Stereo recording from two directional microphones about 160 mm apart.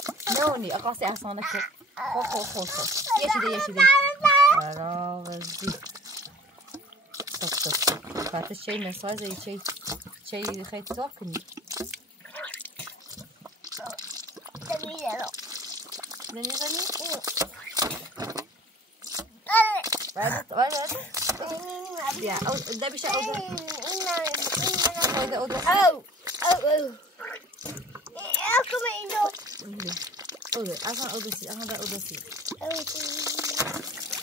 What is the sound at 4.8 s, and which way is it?
Speech, 35° right (ahead or behind).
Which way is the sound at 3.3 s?
Centre (ahead or behind).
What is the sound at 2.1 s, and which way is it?
Speech, 20° right (ahead or behind).